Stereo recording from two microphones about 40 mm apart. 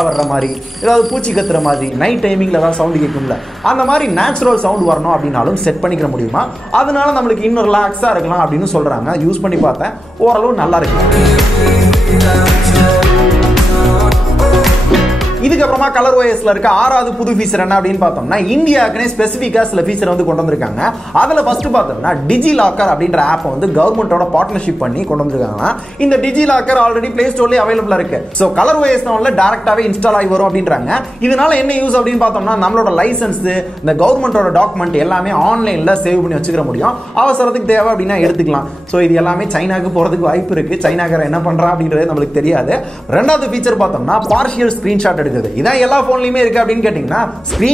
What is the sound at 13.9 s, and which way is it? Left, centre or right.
Music, centre.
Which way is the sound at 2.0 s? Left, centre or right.
Centre.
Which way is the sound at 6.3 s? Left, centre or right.
Left.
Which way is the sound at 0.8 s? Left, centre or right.
Centre.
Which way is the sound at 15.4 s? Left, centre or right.
Left.